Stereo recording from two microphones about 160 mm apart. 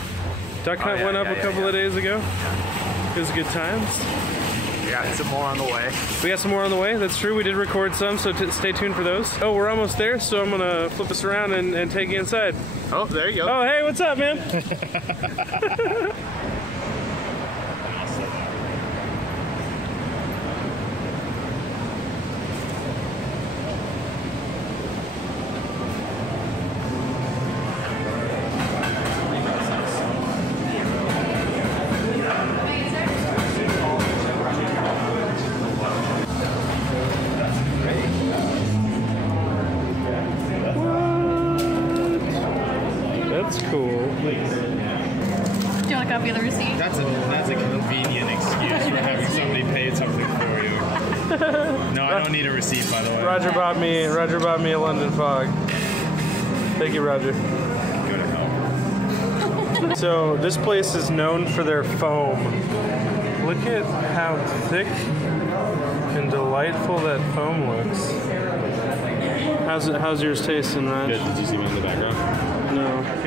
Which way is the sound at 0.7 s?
10° left (ahead or behind).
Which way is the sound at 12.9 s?
25° right (ahead or behind).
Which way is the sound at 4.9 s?
15° right (ahead or behind).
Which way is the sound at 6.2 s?
10° left (ahead or behind).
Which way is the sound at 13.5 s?
10° left (ahead or behind).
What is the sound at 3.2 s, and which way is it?
Speech, 15° left (ahead or behind).